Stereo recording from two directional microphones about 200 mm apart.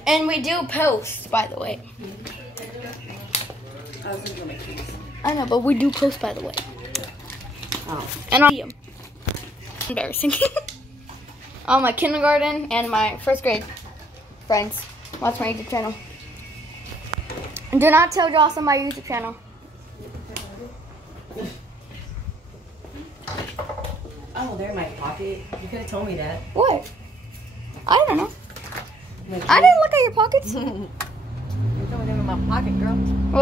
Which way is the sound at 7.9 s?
10° right (ahead or behind).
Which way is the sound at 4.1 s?
60° left (ahead or behind).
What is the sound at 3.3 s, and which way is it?
Coin, 35° left (ahead or behind).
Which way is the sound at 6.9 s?
Centre (ahead or behind).